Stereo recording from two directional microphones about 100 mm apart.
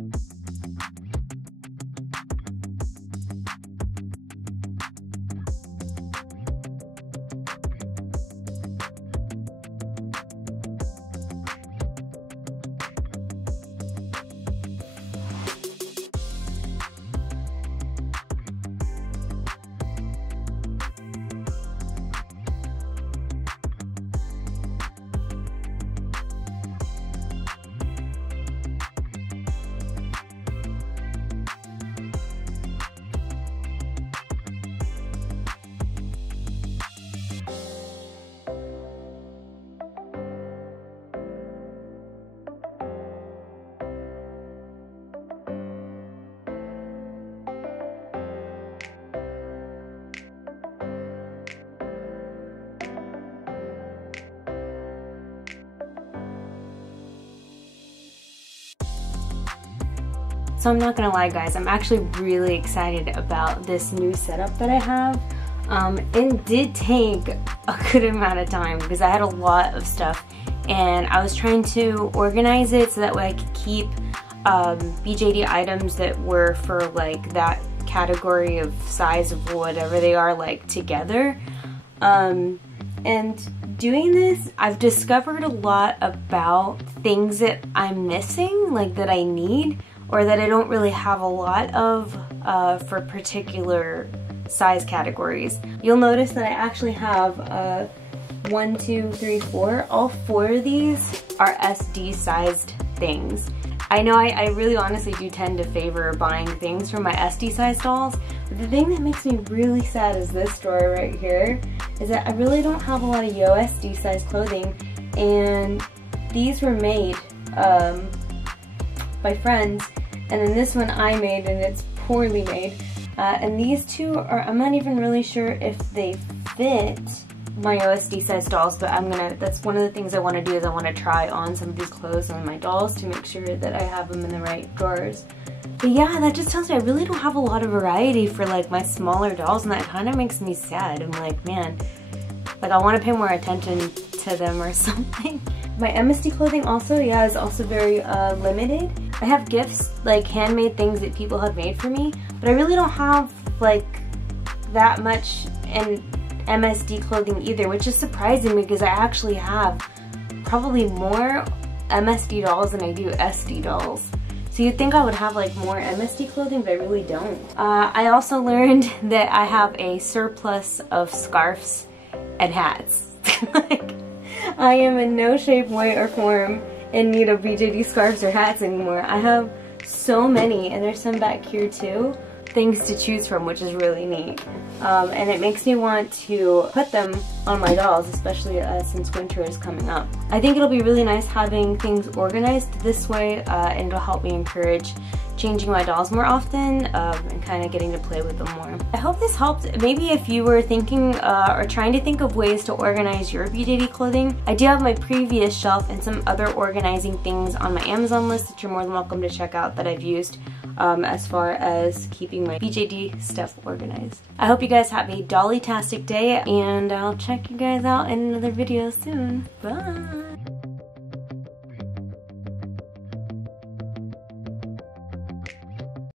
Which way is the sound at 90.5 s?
10° right (ahead or behind).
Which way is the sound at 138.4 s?
Centre (ahead or behind).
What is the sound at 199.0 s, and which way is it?
A woman's voice, 10° right (ahead or behind).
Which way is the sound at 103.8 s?
15° right (ahead or behind).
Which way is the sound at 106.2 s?
15° right (ahead or behind).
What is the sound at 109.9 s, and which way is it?
Speech, 25° right (ahead or behind).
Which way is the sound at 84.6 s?
10° right (ahead or behind).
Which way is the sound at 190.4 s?
10° right (ahead or behind).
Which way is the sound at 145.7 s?
25° right (ahead or behind).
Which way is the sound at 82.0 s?
Centre (ahead or behind).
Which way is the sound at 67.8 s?
10° right (ahead or behind).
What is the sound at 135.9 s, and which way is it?
A woman's voice, 15° right (ahead or behind).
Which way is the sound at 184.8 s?
20° right (ahead or behind).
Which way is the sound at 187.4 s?
20° right (ahead or behind).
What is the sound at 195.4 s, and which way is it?
Speech, 10° right (ahead or behind).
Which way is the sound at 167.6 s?
Centre (ahead or behind).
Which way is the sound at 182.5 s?
20° right (ahead or behind).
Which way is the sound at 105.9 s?
30° right (ahead or behind).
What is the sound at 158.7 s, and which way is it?
A woman's voice, 15° right (ahead or behind).